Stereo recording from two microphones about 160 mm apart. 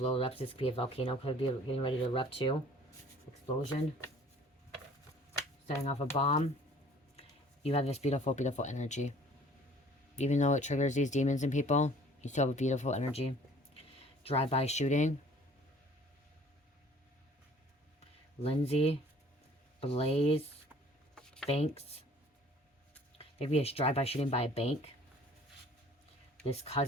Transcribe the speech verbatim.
Below erupts, this could be a volcano, could be getting ready to erupt too. Explosion. Setting off a bomb. You have this beautiful, beautiful energy. Even though it triggers these demons in people, you still have a beautiful energy. Drive-by shooting. Lindsay. Blaze. Banks. Maybe a drive-by shooting by a bank. This cousin.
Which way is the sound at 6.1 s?
40° left (ahead or behind).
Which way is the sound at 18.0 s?
40° left (ahead or behind).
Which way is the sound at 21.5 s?
40° left (ahead or behind).